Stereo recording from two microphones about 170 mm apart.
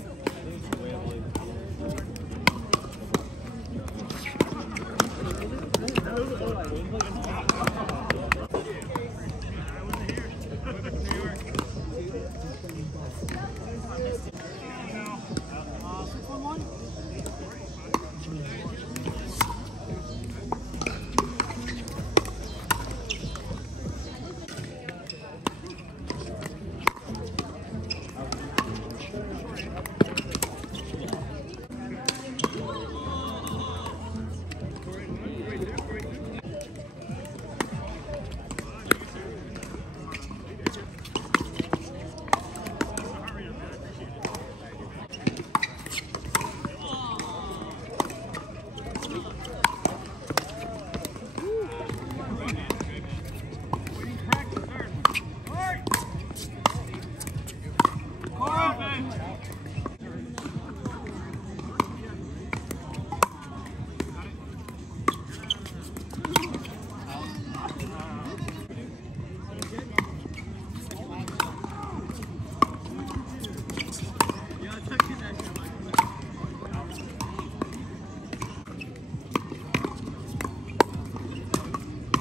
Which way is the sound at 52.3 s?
Centre (ahead or behind).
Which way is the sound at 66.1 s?
Centre (ahead or behind).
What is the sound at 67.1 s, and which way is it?
Music, centre (ahead or behind).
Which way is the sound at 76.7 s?
Centre (ahead or behind).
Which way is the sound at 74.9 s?
5° right (ahead or behind).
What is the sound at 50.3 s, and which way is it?
Run, centre (ahead or behind).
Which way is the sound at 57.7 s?
Centre (ahead or behind).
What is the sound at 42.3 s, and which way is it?
Music, centre (ahead or behind).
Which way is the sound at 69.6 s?
Centre (ahead or behind).